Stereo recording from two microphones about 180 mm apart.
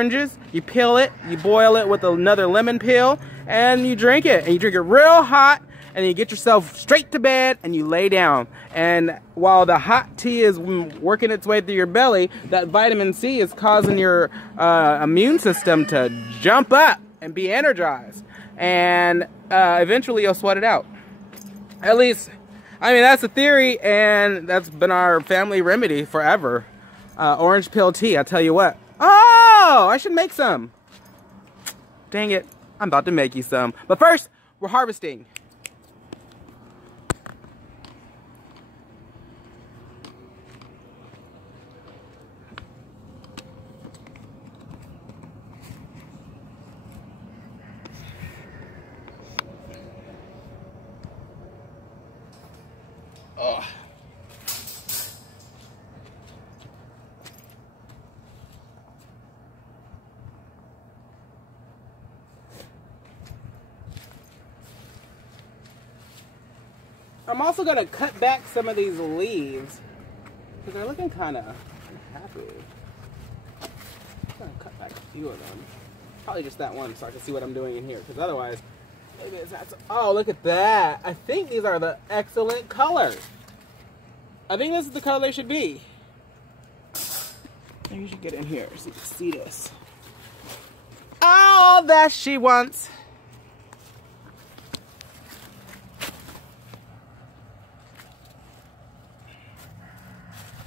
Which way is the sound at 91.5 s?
30° left (ahead or behind).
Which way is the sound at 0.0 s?
5° left (ahead or behind).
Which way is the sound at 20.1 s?
10° left (ahead or behind).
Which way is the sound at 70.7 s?
30° left (ahead or behind).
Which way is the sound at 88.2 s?
30° left (ahead or behind).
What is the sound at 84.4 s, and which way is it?
Speech, 30° left (ahead or behind).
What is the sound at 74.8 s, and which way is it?
Pigeon, 25° left (ahead or behind).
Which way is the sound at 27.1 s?
20° left (ahead or behind).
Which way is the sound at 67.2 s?
25° left (ahead or behind).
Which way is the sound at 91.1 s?
50° left (ahead or behind).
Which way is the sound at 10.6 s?
25° left (ahead or behind).